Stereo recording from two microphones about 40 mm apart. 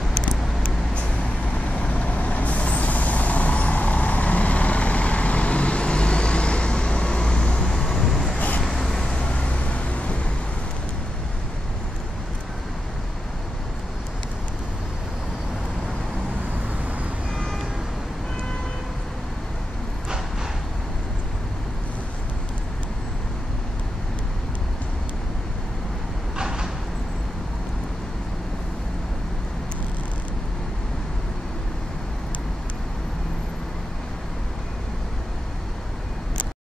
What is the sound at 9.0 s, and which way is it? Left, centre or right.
Vehicle, left.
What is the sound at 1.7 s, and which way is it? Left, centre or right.
Vehicle, left.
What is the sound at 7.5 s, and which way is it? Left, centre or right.
Vehicle, centre.